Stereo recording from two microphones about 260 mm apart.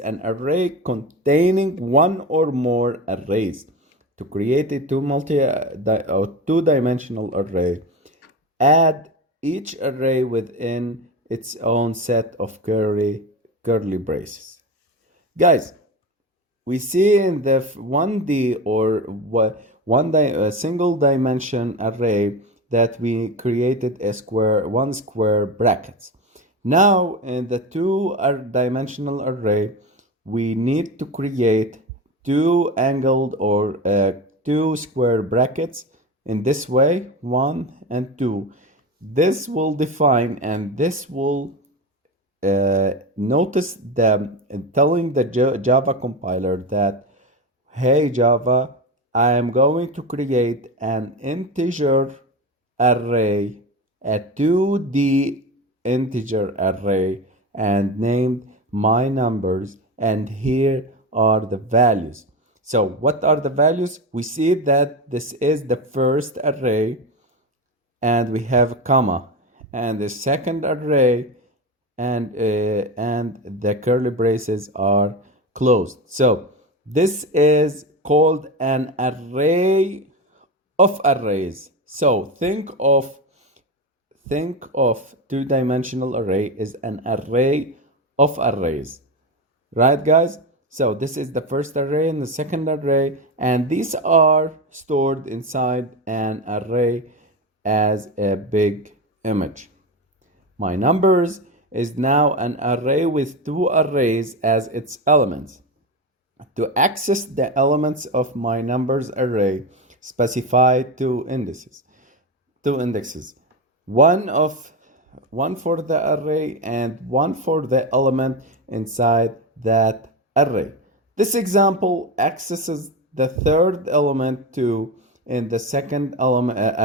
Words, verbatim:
an array containing one or more arrays. To create a two multi or two-dimensional array, add each array within its own set of curly curly braces. Guys, we see in the one D or one di a single dimension array that we created a square one square brackets. Now in the two dimensional array, we need to create two angled or uh, two square brackets in this way, one and two. This will define, and this will uh, notice them telling the Java compiler that, hey Java, I am going to create an integer array, a two D integer array, and named my numbers, and here are the values. So what are the values? We see that this is the first array, and we have a comma, and the second array, and uh, and the curly braces are closed. So this is called an array of arrays. So think of think of two-dimensional array is an array of arrays, right guys? So this is the first array and the second array, and these are stored inside an array as a big image. My numbers is now an array with two arrays as its elements. To access the elements of my numbers array, specify two indices. Two indexes. One of one for the array and one for the element inside that array. This example accesses the third element to in the second element uh,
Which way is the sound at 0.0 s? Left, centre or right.
Right.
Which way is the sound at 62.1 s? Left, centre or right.
Right.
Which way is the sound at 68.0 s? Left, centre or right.
Right.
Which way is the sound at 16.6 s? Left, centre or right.
Right.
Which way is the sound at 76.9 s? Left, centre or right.
Right.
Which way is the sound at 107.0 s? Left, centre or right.
Right.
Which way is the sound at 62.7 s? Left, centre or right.
Right.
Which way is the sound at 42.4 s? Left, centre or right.
Right.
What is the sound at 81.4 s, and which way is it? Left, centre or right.
Speech, right.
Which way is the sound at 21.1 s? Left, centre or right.
Right.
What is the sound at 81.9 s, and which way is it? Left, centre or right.
Speech, right.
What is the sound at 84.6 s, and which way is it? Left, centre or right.
Speech, right.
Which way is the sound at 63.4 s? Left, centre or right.
Right.